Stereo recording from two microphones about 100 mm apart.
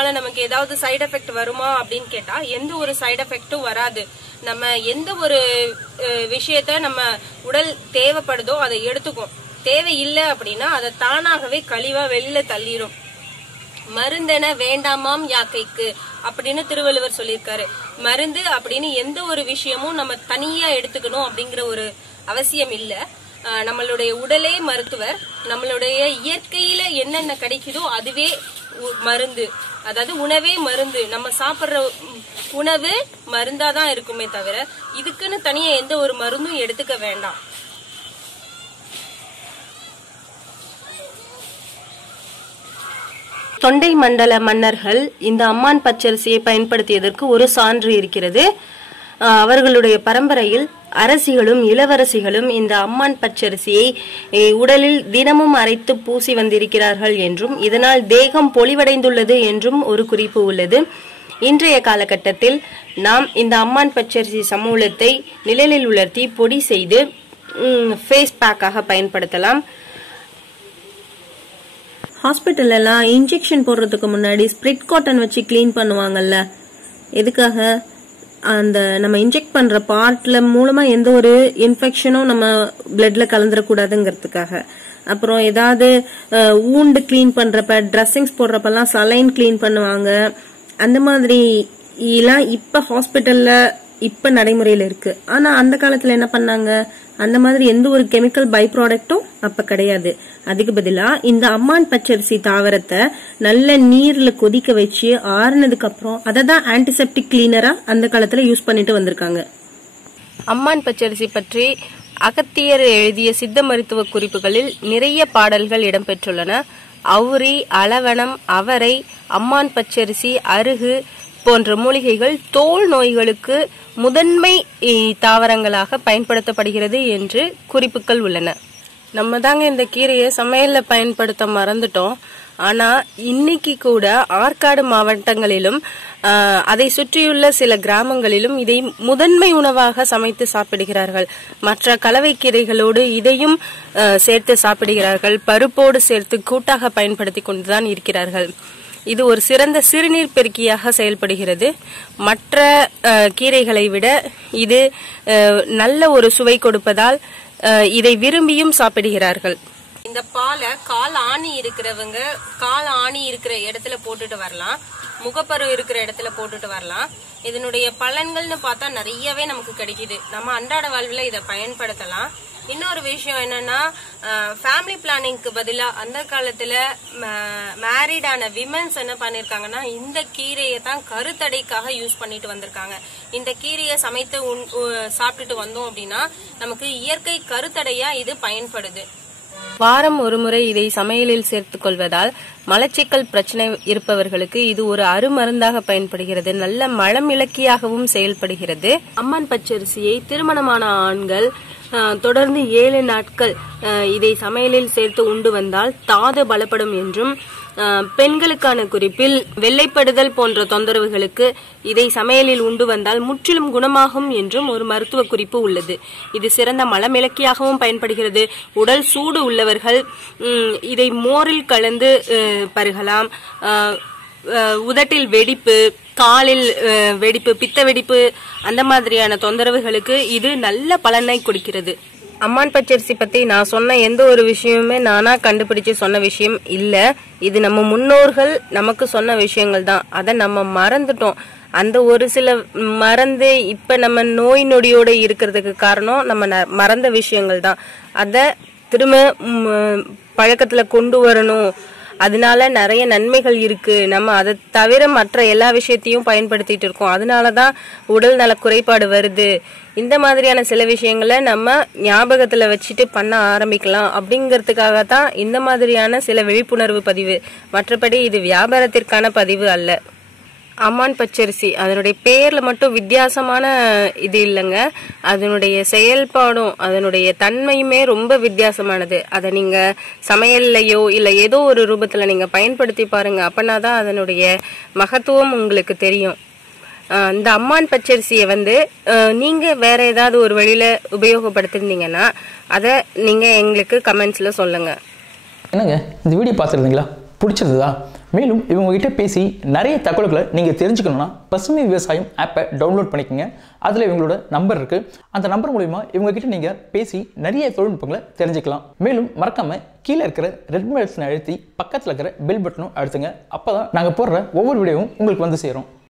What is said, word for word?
நமக்கு ஏதாவது side effect வருமா அப்படின்னு கேட்டா எந்த ஒரு சைடு எஃபெக்டும் வராது. நம்ம எந்த ஒரு விஷயத்த நம்ம உடல் தேவைப்படுதோ அதை எடுத்துக்கும், தேவை இல்லை அப்படின்னா அதை தானாகவே கழிவா வெளியில தள்ளிடும். மருந்தென வேண்டாமாம் யாக்கைக்கு அப்படின்னு திருவள்ளுவர் சொல்லியிருக்காரு. மருந்து அப்படின்னு எந்த ஒரு விஷயமும் நம்ம தனியா எடுத்துக்கணும் அப்படிங்கிற ஒரு அவசியம் இல்ல. நம்மளுடைய உடலே மருத்துவர். நம்மளுடைய இயற்கையில என்னென்ன கிடைக்குதோ அதுவே மருந்து. அதாவது உணவே மருந்து. நம்ம சாப்பிடுற உணவு மருந்தாதான் இருக்குமே தவிர இதுக்குன்னு தனியா எந்த ஒரு மருந்தும் எடுத்துக்க வேண்டாம். தொண்டை மண்டல மன்னர்கள் இந்த அம்மான் பச்சரிசியை பயன்படுத்தியதற்கு ஒரு சான்று இருக்கிறது. அவர்களுடைய பரம்பரையில் அரசிகளும் இளவரசிகளும் இந்த அம்மான் பச்சரிசியை உடலில் தினமும் அரைத்து பூசி வந்திருக்கிறார்கள் என்றும் இதனால் தேகம் பொலிவடைந்துள்ளது என்றும் ஒரு குறிப்பு உள்ளது. இன்றைய காலகட்டத்தில் நாம் இந்த அம்மான் பச்சரிசி சமூலத்தை நிழலில் உலர்த்தி பொடி செய்து ஃபேஸ் பேக்காக பயன்படுத்தலாம். ஹாஸ்பிட்டல் எல்லாம் இன்ஜெக்ஷன் போடுறதுக்கு முன்னாடி ஸ்பிரிட் காட்டன் வச்சு கிளீன் பண்ணுவாங்கல்ல. எதுக்காக? அந்த நம்ம இன்ஜெக்ட் பண்ற பார்ட்ல மூலமா எந்த ஒரு இன்ஃபெக்ஷனும் நம்ம பிளட்ல கலந்துடக்கூடாதுங்கிறதுக்காக. அப்புறம் ஏதாவது ஊண்டு கிளீன் பண்றப்ப, ட்ரெஸ்ஸிங்ஸ் போடுறப்பெல்லாம் சலைன் கிளீன் பண்ணுவாங்க. அந்த மாதிரி எல்லாம் இப்ப ஹாஸ்பிட்டல்ல இப்ப நடைமுறையில இருக்கு. ஆனா அந்த காலத்துல என்ன பண்ணாங்க? அந்த மாதிரி எந்த ஒரு கெமிக்கல் பை ப்ராடக்டும் அப்ப கிடையாது. அதுக்கு பதிலா இந்த அம்மான் பச்சரிசி தாவரத்தை நல்ல நீர்ல கொதிக்க வச்சு ஆறுனதுக்கு அப்புறம் அதை தான் ஆன்டிசெப்டிக் கிளீனரா அந்த காலத்துல யூஸ் பண்ணிட்டு வந்திருக்காங்க. அம்மான் பச்சரிசி பற்றி அகத்தியர் எழுதிய சித்த மருத்துவ குறிப்புகளில் நிறைய பாடல்கள் இடம்பெற்றுள்ளன. அவுரி, அளவனம், அவரை, அம்மான் பச்சரிசி, அருகு போன்ற மூலிகைகள் தோல் நோய்களுக்கு முதன்மை தாவரங்களாக பயன்படுத்தப்படுகிறது என்று குறிப்புகள் உள்ளன. நம்ம தாங்க இந்த கீரையை சமையல்ல பயன்படுத்த மறந்துட்டோம். ஆனா இன்னைக்கு கூட ஆற்காடு மாவட்டங்களிலும் அதை சுற்றியுள்ள சில கிராமங்களிலும் இதை முதன்மை உணவாக சமைத்து சாப்பிடுகிறார்கள். மற்ற கலவை கீரைகளோடு இதையும் சேர்த்து சாப்பிடுகிறார்கள். பருப்போடு சேர்த்து கூட்டாக பயன்படுத்தி கொண்டுதான் இருக்கிறார்கள். இது ஒரு சிறந்த சிறுநீர் பெருக்கியாக செயல்படுகிறது. மற்ற கீரைகளை விட இது நல்ல ஒரு சுவை கொடுப்பதால் இதை விரும்பியும் சாப்பிடுகிறார்கள். இந்த பாலை கால் ஆணி இருக்கிறவங்க கால் ஆணி இருக்கிற இடத்துல போட்டுட்டு வரலாம், முகப்பரு இருக்கிற இடத்துல போட்டுட்டு வரலாம். இதனுடைய பலன்கள்னு பார்த்தா நிறையவே நமக்கு கிடைக்குது. நம்ம அன்றாட வாழ்வுல இதை பயன்படுத்தலாம். இன்னொரு விஷயம் என்னன்னா, ஃபேமிலி பிளானிங்க்கு பதிலா அந்த காலத்துல மேரிடான விமென்ஸ் என்ன பண்ணிருக்காங்கன்னா இந்த கீரையை தான் கருத்தடைக்காக யூஸ் பண்ணிட்டு வந்திருக்காங்க. இந்த கீரையை சமைத்து சாப்பிட்டுட்டு வந்தோம் அப்படின்னா நமக்கு இயற்கை கருத்தடையா இது பயன்படுது. வாரம் ஒரு முறை இதை சமையலில் சேர்த்துக் கொள்வதால் மலச்சிக்கல் பிரச்சனை இருப்பவர்களுக்கு இது ஒரு அருமருந்தாக பயன்படுகிறது. நல்ல மலமிளக்கியாகவும் செயல்படுகிறது. அம்மன் பச்சரிசியை திருமணமான ஆண்கள் தொடர்ந்து ஏழு நாட்கள் இதை சமையலில் சேர்த்து உண்டு வந்தால் தாது பலப்படும் என்றும், பெண்களுக்கான குறிப்பில் வெள்ளைப்படுதல் போன்ற தொந்தரவுகளுக்கு இதை சமையலில் உண்டு வந்தால் முற்றிலும் குணமாகும் என்றும் ஒரு மருத்துவ குறிப்பு உள்ளது. இது சிறந்த மலமிளக்கியாகவும் பயன்படுகிறது. உடல் சூடு உள்ளவர்கள் இதை மோரில் கலந்து பருகலாம். உதட்டில் வெடிப்பு, காலில் வெடிப்பு, பித்த வெடிப்பு அந்த மாதிரியான தொந்தரவுகளுக்கு இது நல்ல பலனை கொடுக்கிறது. அம்மான் பச்சரிசி பத்தி நான் சொன்ன எந்த ஒரு விஷயமுமே நானா கண்டுபிடிச்சு சொன்ன விஷயம் இல்ல. இது நம்ம முன்னோர்கள் நமக்கு சொன்ன விஷயங்கள் தான். அதை நம்ம மறந்துட்டோம். அந்த ஒரு சில மறந்து இப்ப நம்ம நோய் நொடியோட இருக்கிறதுக்கு காரணம் நம்ம மறந்த விஷயங்கள் தான். அத திரும்ப பழக்கத்துல கொண்டு வரணும். அதனால நிறைய நன்மைகள் இருக்கு. நம்ம அதை தவிர மற்ற எல்லா விஷயத்தையும் பயன்படுத்திட்டு இருக்கோம். அதனாலதான் உடல் நல குறைபாடு வருது. இந்த மாதிரியான சில விஷயங்களை நம்ம ஞாபகத்துல வச்சுட்டு பண்ண ஆரம்பிக்கலாம் அப்படிங்கறதுக்காகத்தான் இந்த மாதிரியான சில விழிப்புணர்வு பதிவு. மற்றபடி இது வியாபாரத்திற்கான பதிவு அல்ல. அம்மான் பச்சரிசி அதனுடைய பேர்ல மட்டும் வித்தியாசமான இது இல்லைங்க, அதனுடைய செயல்பாடும் அதனுடைய தன்மையுமே ரொம்ப வித்தியாசமானது. அதை நீங்க சமையல்லையோ இல்ல ஏதோ ஒரு ரூபத்துல நீங்க பயன்படுத்தி பாருங்க. அப்பனாதான் அதனுடைய மகத்துவம் உங்களுக்கு தெரியும். இந்த அம்மான் பச்சரிசியை வந்து நீங்க வேற ஏதாவது ஒரு வழியில உபயோகப்படுத்திருந்தீங்கன்னா அதை நீங்க எங்களுக்கு கமெண்ட்ஸ்ல சொல்லுங்க. என்னங்க இந்த வீடியோ பார்த்துருந்தீங்களா? பிடிச்சிருந்ததா? மேலும் இவங்ககிட்ட பேசி நிறைய தகவல்களை நீங்கள் தெரிஞ்சுக்கணுன்னா பசுமை விவசாயம் ஆப்பை டவுன்லோட் பண்ணிக்கோங்க. அதில் இவங்களோட நம்பர் இருக்குது. அந்த நம்பர் மூலிமா இவங்ககிட்ட நீங்கள் பேசி நிறைய தொழில்நுட்பங்களை தெரிஞ்சுக்கலாம். மேலும் மறக்காமல் கீழே இருக்கிற ரெட் பட்டனை அழுத்தி பக்கத்தில் இருக்கிற பெல் பட்டனும் அழுத்துங்க. அப்போ தான் நாங்கள் போடுற ஒவ்வொரு வீடியோவும் உங்களுக்கு வந்து சேரும்.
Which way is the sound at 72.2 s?
20° right (ahead or behind).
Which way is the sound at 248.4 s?
20° right (ahead or behind).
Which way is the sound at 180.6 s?
Centre (ahead or behind).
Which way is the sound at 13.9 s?
5° right (ahead or behind).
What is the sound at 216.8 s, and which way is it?
Speech, 15° left (ahead or behind).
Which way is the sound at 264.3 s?
35° right (ahead or behind).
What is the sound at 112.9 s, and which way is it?
Speech, 10° right (ahead or behind).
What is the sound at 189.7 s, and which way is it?
A woman's voice, 20° right (ahead or behind).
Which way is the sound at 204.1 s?
20° left (ahead or behind).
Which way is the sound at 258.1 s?
20° right (ahead or behind).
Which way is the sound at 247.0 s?
50° right (ahead or behind).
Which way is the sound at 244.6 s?
25° right (ahead or behind).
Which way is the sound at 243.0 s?
15° right (ahead or behind).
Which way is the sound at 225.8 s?
Centre (ahead or behind).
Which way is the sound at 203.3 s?
10° left (ahead or behind).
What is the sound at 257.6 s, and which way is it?
Speech, 5° right (ahead or behind).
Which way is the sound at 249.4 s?
30° right (ahead or behind).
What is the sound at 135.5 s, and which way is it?
Speech, 25° right (ahead or behind).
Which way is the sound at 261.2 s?
10° right (ahead or behind).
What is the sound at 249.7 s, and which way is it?
A man's voice, 10° right (ahead or behind).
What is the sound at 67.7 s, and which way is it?
Speech, 30° right (ahead or behind).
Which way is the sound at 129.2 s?
25° right (ahead or behind).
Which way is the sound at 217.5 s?
5° left (ahead or behind).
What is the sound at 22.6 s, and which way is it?
A woman's voice, 5° right (ahead or behind).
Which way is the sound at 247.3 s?
30° right (ahead or behind).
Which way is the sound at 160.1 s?
10° left (ahead or behind).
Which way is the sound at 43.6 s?
25° right (ahead or behind).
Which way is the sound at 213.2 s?
5° left (ahead or behind).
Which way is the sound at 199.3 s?
15° left (ahead or behind).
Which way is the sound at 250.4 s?
20° right (ahead or behind).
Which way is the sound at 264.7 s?
20° right (ahead or behind).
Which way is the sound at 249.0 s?
10° right (ahead or behind).